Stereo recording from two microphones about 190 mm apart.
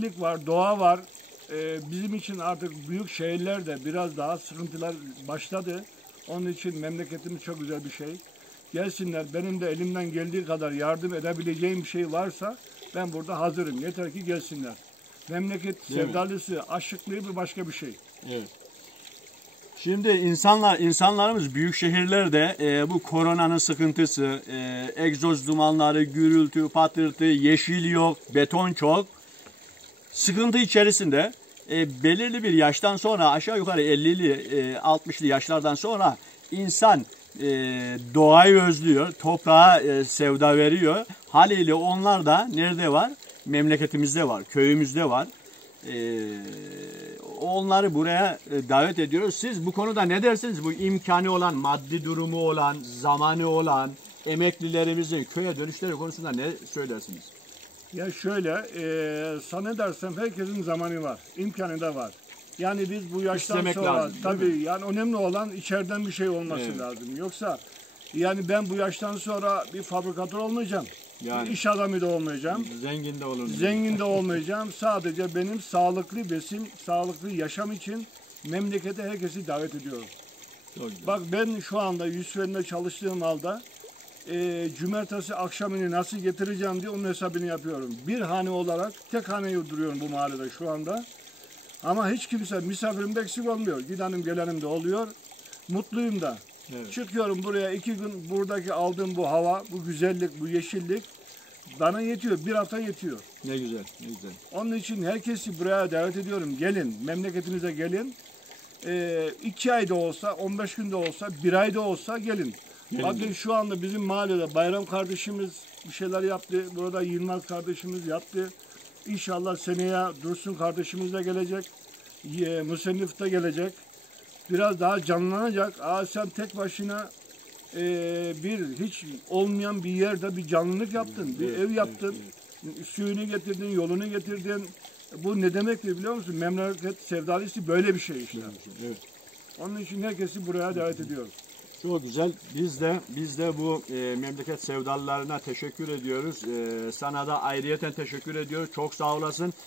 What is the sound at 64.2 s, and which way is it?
Speech, centre (ahead or behind).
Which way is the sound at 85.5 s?
Centre (ahead or behind).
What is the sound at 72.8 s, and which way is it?
Speech, 35° left (ahead or behind).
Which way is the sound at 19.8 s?
20° left (ahead or behind).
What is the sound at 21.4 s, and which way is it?
Speech, 10° left (ahead or behind).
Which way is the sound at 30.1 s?
10° left (ahead or behind).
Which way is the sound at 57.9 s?
10° right (ahead or behind).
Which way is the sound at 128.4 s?
5° right (ahead or behind).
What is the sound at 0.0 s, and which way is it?
Speech, 5° right (ahead or behind).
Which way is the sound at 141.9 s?
25° left (ahead or behind).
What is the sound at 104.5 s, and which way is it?
Speech, centre (ahead or behind).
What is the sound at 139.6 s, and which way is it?
Speech, 10° right (ahead or behind).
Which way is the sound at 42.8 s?
15° left (ahead or behind).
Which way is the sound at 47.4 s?
10° left (ahead or behind).